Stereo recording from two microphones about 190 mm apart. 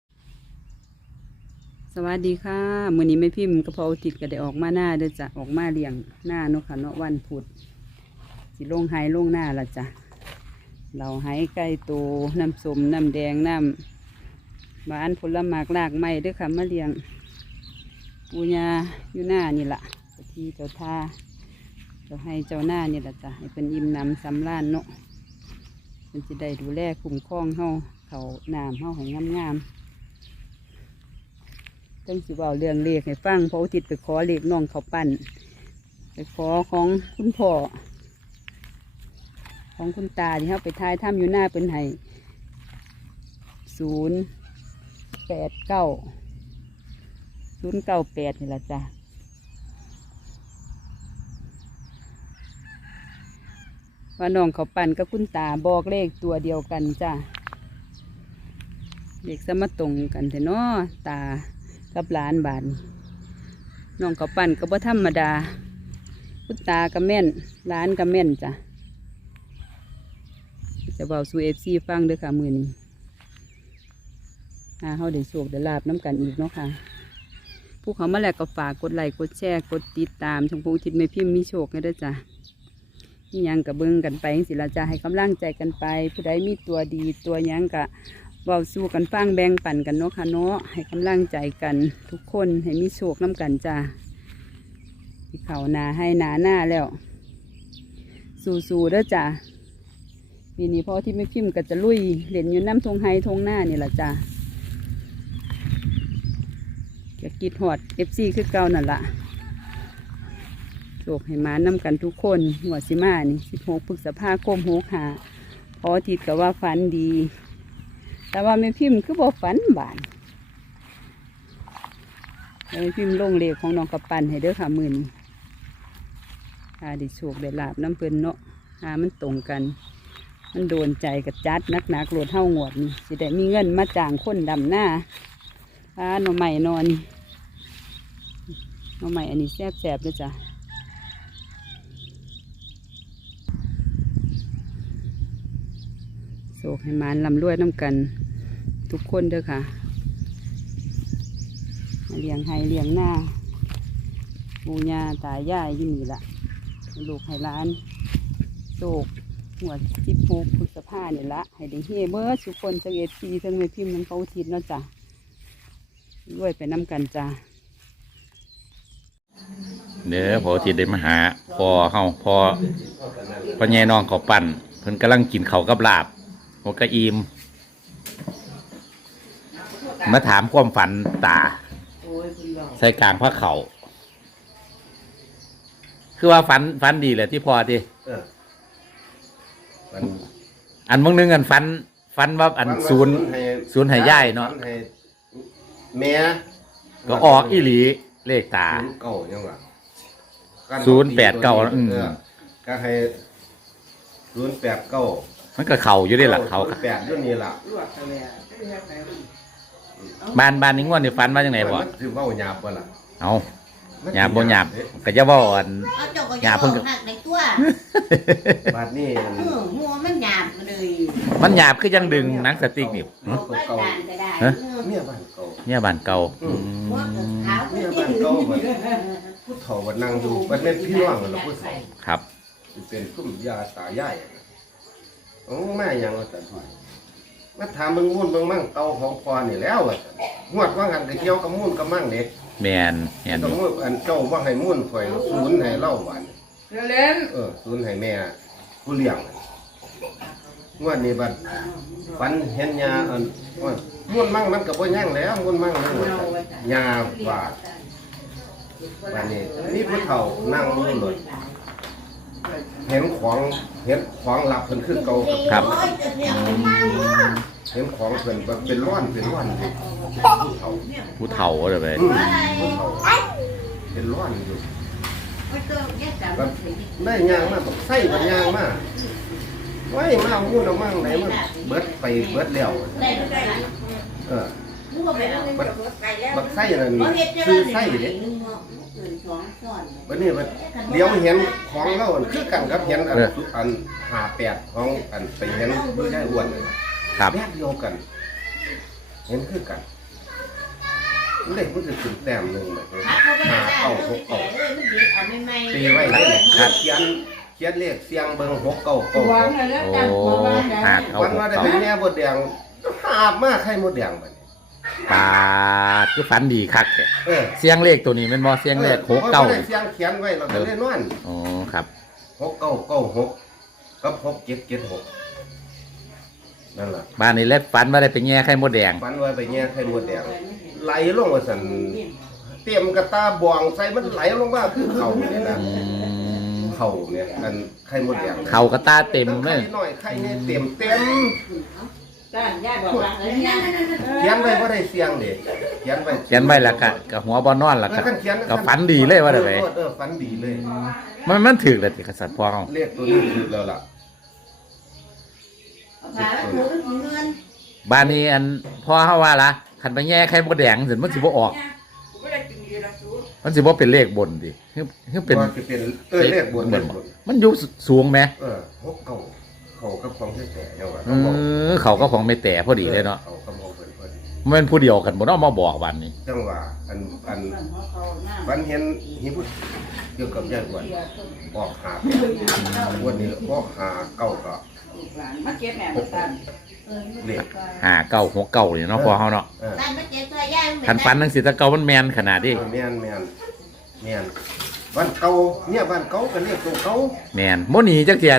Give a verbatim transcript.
สวัสดีค่ะมื้อนี้แม่พิมพ์กระเพราติดก็ได้ออกมาหน้าเด้อจ้ะออกมาเลี้ยงหน้าเนาะค่ะเนาะวันพุธสิลงไห้ลงหน้าละจ้ะเราไห้ไก่โตน้ำส้มน้ำแดงน้ำหวานผลไม้รากไม้เด้อค่ะมาเลี้ยงปูญาอยู่หน้านี่ล่ะที่เจ้าท่าเจ้าให้เจ้าหน้านี่ละจ้ะให้เป็นอิ่มน้ำสำราญเนาะมันจะได้ดูแลคุ้มครองเฮาเขาน้ำเฮาให้งามๆต้องสิว่าเรื่องเลขให้ฟังเพราะอุทิศไปขอเลขน้องเขาปั้นไปขอของคุณพ่อของคุณตาที่เขาไปทายถ้ำอยู่หน้าเป็นไห้ศูนย์แปดเก้าศูนย์เก้าแปดนี่แหละจ้ะว่าน้องเขาปั้นกับคุณตาบอกเลขตัวเดียวกันจ้ะเลขสมตรงกันแต่เนาะตากับหลานบาทน้องเขาปั้นก็บ่ธรรมดาคุณตาก็แม่นหลานก็แม่นจ้ะจะบอกสู่เอฟซีฟังด้วยค่ะมือนี้อ่าเขาได้โชคได้ลาบน้ำกันอีกเนาะค่ะผู้เขามาแล้วก็ฝากกดไลค์กดแชร์กดติดตามช่องพงทิศแม่พิมพ์มีโชคให้ด้วยจ้ะนี่ยังกับเบิ้งกันไปสิละจ้ะให้กำลังใจกันไปผู้ใดมีตัวดีตัวยังกะเว้าสู้กันฟังแบ่งปันกันเนาะค่ะเนาะให้กำลังใจกันทุกคนให้มีโชคน้ำกันจ้ะที่เขานาให้หนาหน้าแล้วสู้ๆเด้อจ้ะปีนี้พ่อที่ไม่พิมพ์ก็จะลุยเล่นอยู่น้ำทงไฮทงหน้านี่แหละจ้ะจะกิดหอดเอฟซีคือเก่านั่นละโชคให้มาน้ำกันทุกคนหัวสิมานี่สิบหกพฤษภาคมหกหาพอทิศก็ว่าฝันดีแต่ว่าแม่พิมพ์คือบ่ฝันบานแม่พิมพ์ลงเลขของน้องกระปันให้เด้อค่ะมือนี้หาได้โชคได้ลาบน้ำเพิ่นเนาะหามันตรงกันมันโดนใจกับจัดนักหนักโหลดเท่างวดนี่สิได้มีเงินมาจ้างคนดำหน้าอ่าหน่อใหม่นอนหน่อใหม่อันนี้แซ่บๆด้วยจ้ะโศกให้มานลำรวยน้ำกันทุกคนเด้อค่ะมาเลี้ยงไห้เลี้ยงหน้าปูญาตายายที่นี่ละลูกให้ร้านโศกหัวสิบหกพฤษภาเนี่ยละให้ได้เฮ่เบิร์ดทุกคนสังเกตซีทั้งในพิมพ์ทั้งเขาทิศเนาะจ้ะด้วยไปน้ำกันจ้ะเด้อพอทิศได้มาหาพอเฮาพอพ่อแง่น้องเขาปั่นเพิ่นกำลังกินเขากับลาบหัวกระอิ่มมาถามความฝันตาใส่กลางพระเขาคือว่าฝันฝันดีเลยที่พอดีอันบางนึงอันฟันฟันว่าอันศูนย์ศูนย์หายย่ายเนาะแม่ก็ออกอีหลีเลขตาเก่ายังวะ ศูนย์แปดเก้าอืมก็ให้ศูนย์แปดเก้ามันก็เข่าอยู่ได้หลักเขาแปดด้วยนี่หลักบ้านบ้านนี้งวดนี่ฟันว่าจังไหนบ่ถือว่าหยาบบ่ล่ะเอาหยาบบ่หยาบก็จะว่าอันหยาบเพิ่งหักในตัวบ้านนี้หัวมันหยาบเลยมันหยาบคือยังดึงหนังสติ๊กนี่เก่าฮะเนี่ยบ้านเก่าเนี่ยบ้านเก่าเนี่ยบ้านเก่าผู้เฒ่าวันนั่งดูมันเป็นพี่น้องกันหรอผู้เฒ่าครับเป็นกุ้มยาตายายโอ้แม่ยังว่าแต่มาถามมึงมุ่นมึงมั่งเก่าของพอนี่แล้วอ่ะงวดว่างันกระเจียวกับมุ่นกับมั่งเด็กแมนแมนต้องมุ่นอันเจ้าว่าให้มุ่นข่อยศูนย์ให้เล่าหวานเล่นเออศูนย์ให้แม่ผู้เลี้ยงงวดนี้บัดฟันเห็นยาอันมุ่นมั่งมันกับพ่อย่างแล้วมุ่นมั่งนี่ยาว่าวันนี้นี่ผู้เฒ่านั่งมุ่นเลยเห็นของเห็นของหลับเพิ่นขึ้นเก่าครับเห็นของเพิ่นเป็นร้อนเป็นร้อนเลยผู้เฒ่าผู้เฒ่าอะไรไปเป็นร้อนอยู่ได้ยางมากใส่กับยางมากไว้มาพูดเอามั่งไหนมันเบิดไปเบิดแล้วเออบักไส้นั่นคือไส้เด็กวันนี้มันเดี๋ยวเห็นของเราคือกันกับเห็นอันอันหาแปดของอันไปเห็นไม่ได้อ้วนเลยครับแยกเดียวกันเห็นคือกันเด็กมันจะถึงแต้มหนึ่งเลยหาเก้าหกเก้าตีไว้ได้เขียนเขียนเลขเสียงเบิ้งหกเก้าเก้าโอ้หาเก้าหกเก้าวันว่าได้เป็นแง่บดแดงหาบมากให้หมดแดงไปปาคือฝันดีคักเสียงเลขตัวนี้เป็นบอเสียงเลขหกเก้าเสียงเขียนไว้เราจะเล่นนวลอ๋อครับหกเก้าเก้าหกกับหกเจ็ดเจ็ดหกนั่นแหละบ้านนี้เล็ดฝันว่าได้ไปแง่ไข่มดแดงฝันว่าไปแง่ไข่มดแดงไหลลงมาสั่นเตรียมกระตาบองใส่มันไหลลงมาคือเข่าเนี่ยนะเข่าเนี่ยมันไข่มดแดงเข่ากระตาเต็มเลยหน่อยไข่เนี่ยเต็มเต็มเขียนไว้ว่าได้เสียงเด็กเขียนไว้เขียนไว้ละกะกับหัวบอลนอนละกะกับฝันดีเลยว่าได้ไหมเออฝันดีเลยมันมันถือเลยที่กษัตริย์พอเขาเรียกตัวนี้ถือแล้วล่ะบ้านนี้อันพ่อเขาว่าละขันไปแง่ไข่มดแดงเสร็จมันสิบ่ออกมันสิบ่เป็นเลขบนดิคือเป็นเลขบนมันอยู่สูงไหมเออหกเก้าเขากับของไม่แต่เนาะเออเขากับของไม่แต่พอดีเลยเนาะเขากับของเพิ่นพอดีมันผู้เดียวกันบ่เนาะมาบอกวันนี้จังว่าอันอันวันเห็นหิบุเกี่ยวกับยายอ้วนบอกหาวันนี้บอกหาเก้าก็มาเก็บแม่มาตันเลขหาเก้าหกเก้านี่เนาะพอเฮาเนาะคันฟันจังสิตะเก้ามันแม่นขนาดนี้แม่นแม่นแม่นบ้านเก่าเนี่ยบ้านเก่าก็เรียกตัวเก่าแม่นบ่หนีจักเที่ย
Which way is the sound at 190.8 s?
10° left (ahead or behind).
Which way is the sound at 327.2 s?
15° left (ahead or behind).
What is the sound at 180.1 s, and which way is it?
Speech, 15° left (ahead or behind).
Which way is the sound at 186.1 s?
10° left (ahead or behind).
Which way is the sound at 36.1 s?
10° left (ahead or behind).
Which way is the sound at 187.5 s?
10° left (ahead or behind).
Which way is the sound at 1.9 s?
Centre (ahead or behind).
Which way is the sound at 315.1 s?
15° left (ahead or behind).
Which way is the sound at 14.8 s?
Centre (ahead or behind).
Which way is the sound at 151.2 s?
35° left (ahead or behind).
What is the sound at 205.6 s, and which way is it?
A man's voice, 10° left (ahead or behind).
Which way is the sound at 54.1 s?
5° left (ahead or behind).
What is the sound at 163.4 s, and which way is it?
Speech, 15° left (ahead or behind).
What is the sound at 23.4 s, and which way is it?
Speech, centre (ahead or behind).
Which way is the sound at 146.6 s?
10° left (ahead or behind).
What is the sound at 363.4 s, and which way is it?
Speech, 20° left (ahead or behind).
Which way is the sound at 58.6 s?
Centre (ahead or behind).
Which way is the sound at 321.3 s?
20° left (ahead or behind).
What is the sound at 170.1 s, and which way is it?
A man's voice, centre (ahead or behind).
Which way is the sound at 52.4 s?
55° left (ahead or behind).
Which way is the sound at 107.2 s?
5° left (ahead or behind).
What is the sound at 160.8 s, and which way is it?
Speech, 15° left (ahead or behind).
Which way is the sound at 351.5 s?
15° left (ahead or behind).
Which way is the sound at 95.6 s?
10° left (ahead or behind).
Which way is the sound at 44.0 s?
15° left (ahead or behind).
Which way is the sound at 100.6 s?
20° left (ahead or behind).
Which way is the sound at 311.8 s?
Centre (ahead or behind).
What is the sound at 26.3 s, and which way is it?
Speech, centre (ahead or behind).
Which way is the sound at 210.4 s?
10° left (ahead or behind).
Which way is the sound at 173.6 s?
5° left (ahead or behind).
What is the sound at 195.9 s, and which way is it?
A man's voice, centre (ahead or behind).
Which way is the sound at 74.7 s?
15° right (ahead or behind).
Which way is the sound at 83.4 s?
5° left (ahead or behind).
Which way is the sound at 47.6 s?
15° left (ahead or behind).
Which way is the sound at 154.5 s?
Centre (ahead or behind).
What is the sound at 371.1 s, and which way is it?
Speech, 20° left (ahead or behind).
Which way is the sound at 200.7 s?
10° left (ahead or behind).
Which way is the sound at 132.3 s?
20° left (ahead or behind).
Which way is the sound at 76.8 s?
60° right (ahead or behind).